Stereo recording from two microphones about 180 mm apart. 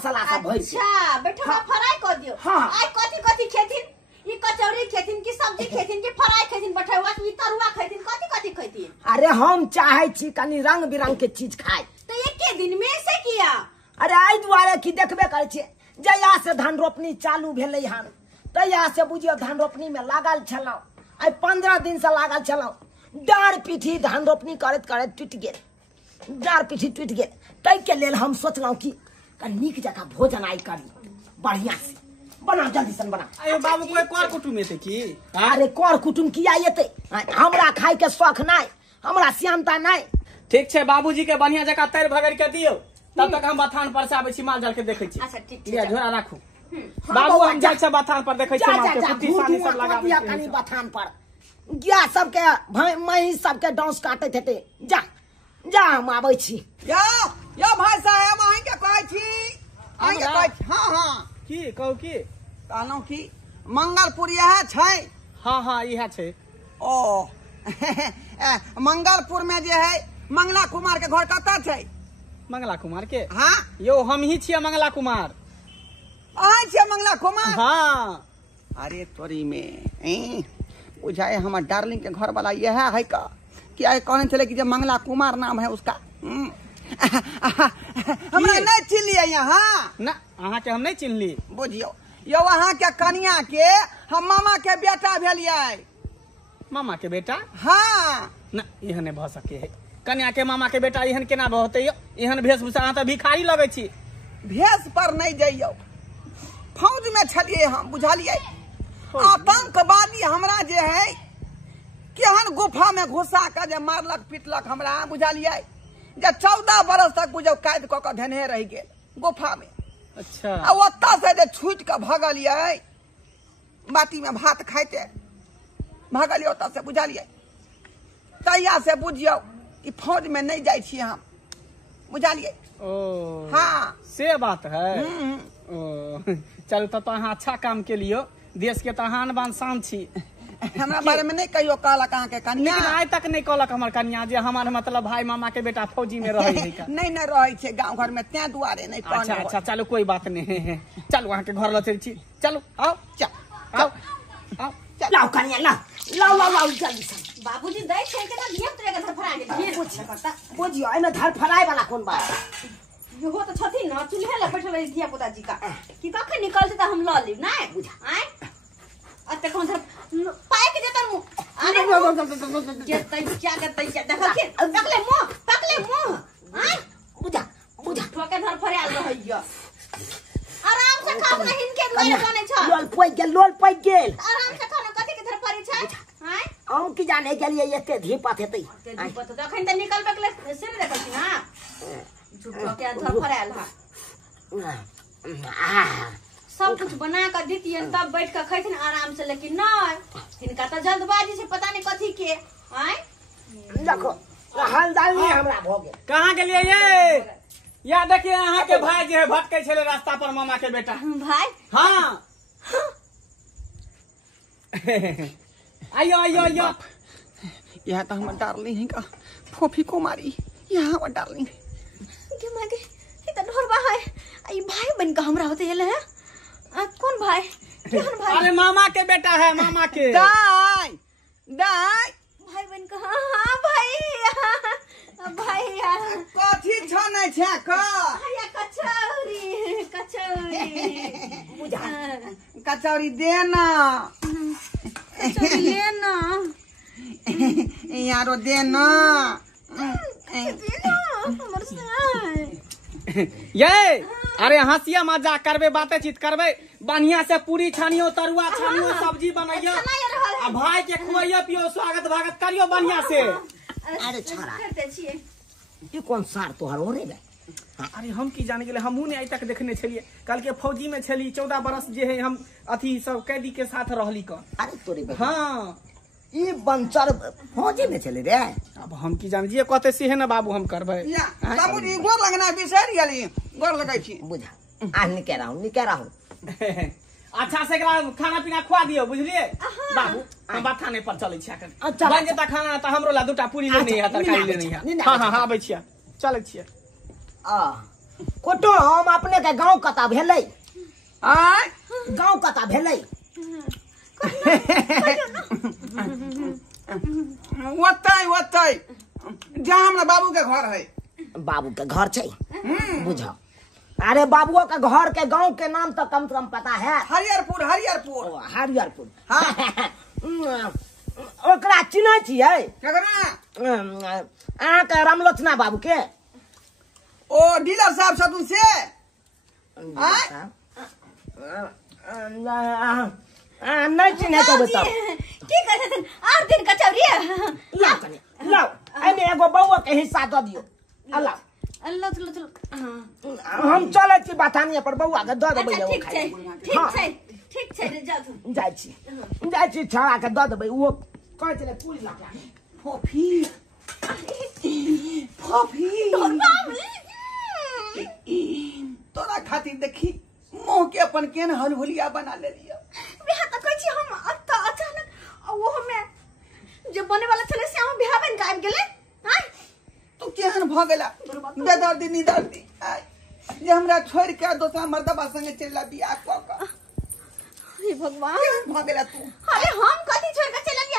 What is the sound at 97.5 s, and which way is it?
Speech, 15° right (ahead or behind).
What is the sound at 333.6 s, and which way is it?
A child's voice, centre (ahead or behind).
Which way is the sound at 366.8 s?
5° right (ahead or behind).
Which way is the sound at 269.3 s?
5° left (ahead or behind).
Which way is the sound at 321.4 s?
Centre (ahead or behind).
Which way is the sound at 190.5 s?
Centre (ahead or behind).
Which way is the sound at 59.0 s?
65° right (ahead or behind).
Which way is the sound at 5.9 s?
20° right (ahead or behind).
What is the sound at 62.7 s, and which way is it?
Speech, 10° right (ahead or behind).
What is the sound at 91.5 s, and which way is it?
A man's voice, 10° right (ahead or behind).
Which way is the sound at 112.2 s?
15° right (ahead or behind).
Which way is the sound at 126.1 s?
10° right (ahead or behind).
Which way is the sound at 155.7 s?
Centre (ahead or behind).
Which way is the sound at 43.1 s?
35° left (ahead or behind).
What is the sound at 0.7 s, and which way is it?
A child's voice, 20° right (ahead or behind).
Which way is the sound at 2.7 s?
20° right (ahead or behind).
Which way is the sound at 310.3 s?
60° right (ahead or behind).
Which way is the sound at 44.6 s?
Centre (ahead or behind).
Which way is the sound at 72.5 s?
Centre (ahead or behind).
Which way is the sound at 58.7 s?
45° right (ahead or behind).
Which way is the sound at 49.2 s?
20° right (ahead or behind).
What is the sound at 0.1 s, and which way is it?
Speech, centre (ahead or behind).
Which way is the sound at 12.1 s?
20° right (ahead or behind).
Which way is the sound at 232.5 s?
5° right (ahead or behind).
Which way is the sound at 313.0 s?
Centre (ahead or behind).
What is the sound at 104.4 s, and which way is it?
Speech, 15° right (ahead or behind).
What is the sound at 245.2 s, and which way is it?
Speech, centre (ahead or behind).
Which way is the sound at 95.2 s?
10° right (ahead or behind).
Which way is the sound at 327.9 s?
15° right (ahead or behind).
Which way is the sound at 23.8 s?
Centre (ahead or behind).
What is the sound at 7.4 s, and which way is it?
Speech, centre (ahead or behind).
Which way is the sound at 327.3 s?
Centre (ahead or behind).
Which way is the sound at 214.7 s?
60° right (ahead or behind).